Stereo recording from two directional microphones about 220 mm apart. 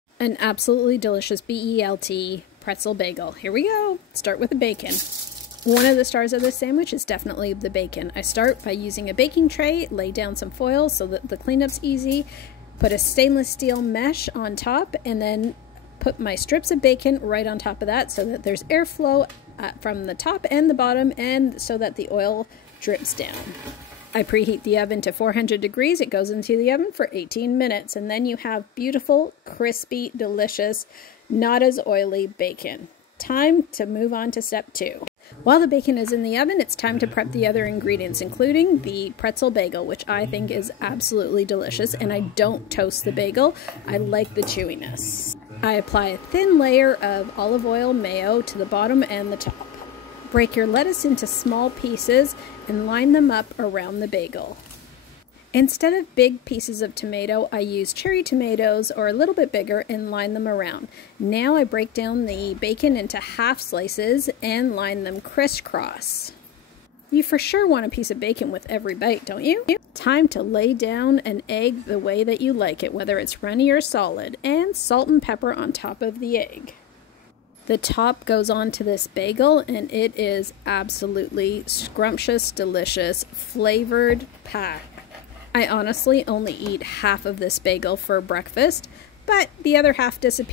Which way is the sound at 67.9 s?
50° left (ahead or behind).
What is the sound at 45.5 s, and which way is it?
Speech, 50° left (ahead or behind).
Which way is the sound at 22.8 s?
40° left (ahead or behind).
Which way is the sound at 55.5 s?
50° left (ahead or behind).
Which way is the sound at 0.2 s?
50° left (ahead or behind).